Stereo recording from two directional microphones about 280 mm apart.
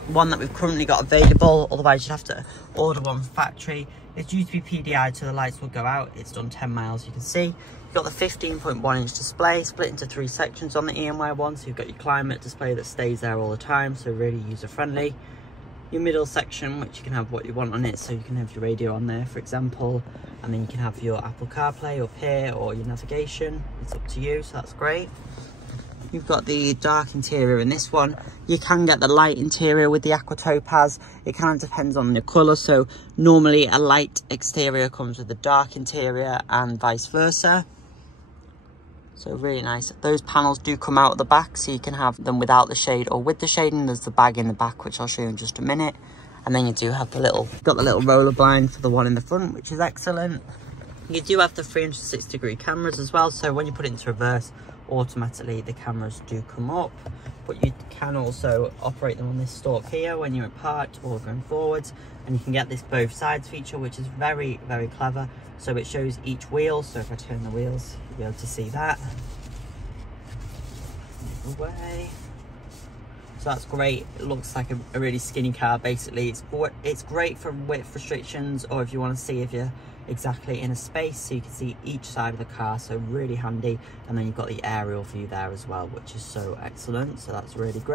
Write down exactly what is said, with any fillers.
one that we've currently got available, otherwise you'd have to order one from factory. It's due to be P D I'd, so the lights will go out. It's done ten miles, you can see. You've got the fifteen point one inch display split into three sections on the E M Y one. So you've got your climate display that stays there all the time, so really user friendly. Your middle section, which you can have what you want on it, so you can have your radio on there, for example, and then you can have your Apple CarPlay up here or your navigation. It's up to you, so that's great. You've got the dark interior in this one. You can get the light interior with the Aqua Topaz. It kind of depends on the colour, so normally a light exterior comes with the dark interior and vice versa. So really nice. Those panels do come out at the back, so you can have them without the shade or with the shading. There's the bag in the back, which I'll show you in just a minute. And then you do have the little, got the little roller blind for the one in the front, which is excellent. You do have the three hundred sixty degree cameras as well, so when you put it into reverse, automatically the cameras do come up. But you can also operate them on this stalk here when you're parked or going forwards, and you can get this both sides feature, which is very, very clever. So it shows each wheel, so if I turn the wheels, you'll be able to see that. Away. So that's great. It looks like a, a really skinny car, basically. It's, it's great for width restrictions, or if you want to see if you're exactly in a space, so you can see each side of the car, so really handy. And then you've got the aerial view there as well, which is so excellent, so that's really great.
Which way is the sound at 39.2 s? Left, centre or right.
Centre.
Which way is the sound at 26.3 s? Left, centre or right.
Centre.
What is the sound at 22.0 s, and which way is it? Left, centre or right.
Speech, centre.